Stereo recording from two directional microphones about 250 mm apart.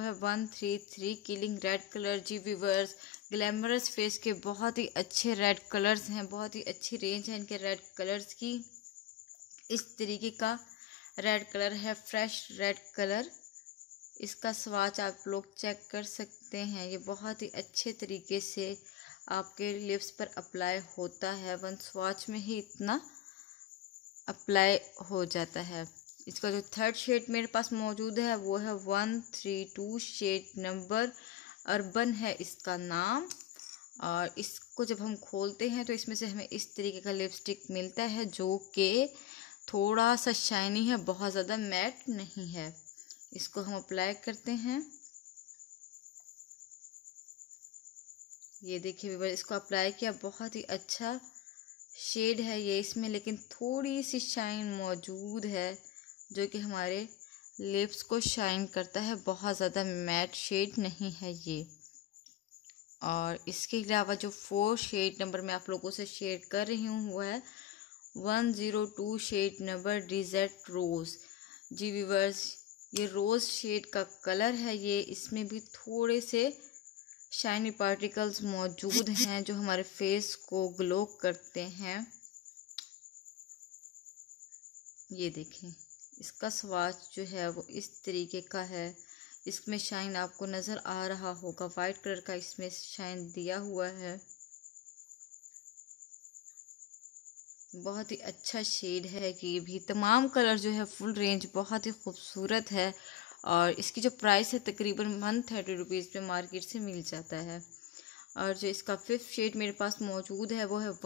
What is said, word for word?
One three three killing red colour. जी viewers, glamorous face के बहुत ही अच्छे रेड कलर्स हैं, बहुत ही अच्छी रेंज है इनके रेड कलर्स की। इस तरीके का रेड कलर है, फ्रेश रेड कलर। इसका स्वाच आप लोग चेक कर सकते हैं। ये बहुत ही अच्छे तरीके से आपके लिप्स पर अप्लाई होता है, वन स्वाच में ही इतना अप्लाई हो जाता है। इसका जो थर्ड शेड मेरे पास मौजूद है वो है one three to shade number urban है इसका नाम। और इसको जब हम खोलते हैं तो इसमें से हमें इस तरीके का लिपस्टिक मिलता है जो कि थोड़ा सा शाइनी है, बहुत ज़्यादा मैट नहीं है। इसको हम अप्लाई करते हैं। ये देखिए व्यूअर्स, इसको अप्लाई किया, बहुत ही अच्छा शेड है ये इसमें, लेकिन थोड़ी सी शाइन मौजूद है जो कि हमारे लिप्स को शाइन करता है। बहुत ज़्यादा मैट शेड नहीं है ये। और इसके अलावा जो फोर शेड नंबर मैं आप लोगों से शेयर कर रही हूँ वो है one zero two shade number dessert रोज़। जी व्यूअर्स, ये रोज़ शेड का कलर है ये। इसमें भी थोड़े से शाइनी पार्टिकल्स मौजूद हैं जो हमारे फेस को ग्लो करते हैं। ये देखें, इसका स्वाच जो है वो इस तरीके का है। इसमें शाइन आपको नज़र आ रहा होगा, वाइट कलर का इसमें शाइन दिया हुआ है। बहुत ही अच्छा शेड है कि भी तमाम कलर जो है फुल रेंज बहुत ही खूबसूरत है। और इसकी जो प्राइस है तकरीबन वन थर्टी रुपीज़ पे मार्केट से मिल जाता है। और जो इसका फिफ्थ शेड मेरे पास मौजूद है वो है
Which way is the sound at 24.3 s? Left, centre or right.
Left.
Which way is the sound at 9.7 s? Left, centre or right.
Left.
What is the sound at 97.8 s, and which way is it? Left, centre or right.
A woman's voice, left.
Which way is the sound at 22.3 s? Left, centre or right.
Left.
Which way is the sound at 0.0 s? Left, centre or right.
Left.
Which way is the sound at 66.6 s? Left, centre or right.
Left.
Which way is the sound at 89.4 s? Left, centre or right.
Left.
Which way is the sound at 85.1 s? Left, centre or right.
Left.